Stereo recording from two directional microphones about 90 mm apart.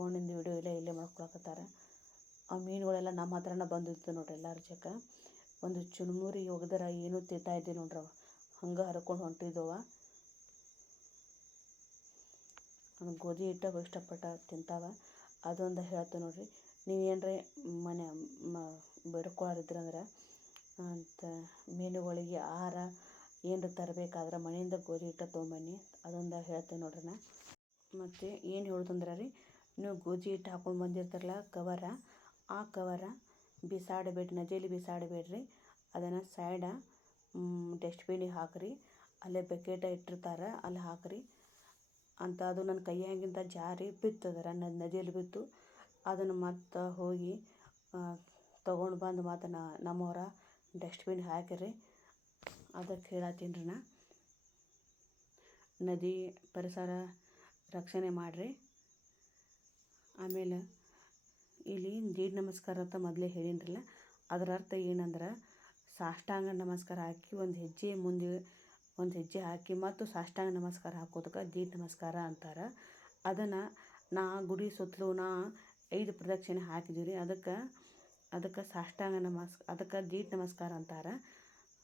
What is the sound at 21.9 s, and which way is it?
Speech, 30° right (ahead or behind).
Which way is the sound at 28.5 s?
15° right (ahead or behind).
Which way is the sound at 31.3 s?
25° right (ahead or behind).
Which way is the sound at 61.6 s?
25° right (ahead or behind).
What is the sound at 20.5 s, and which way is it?
Cricket, 30° right (ahead or behind).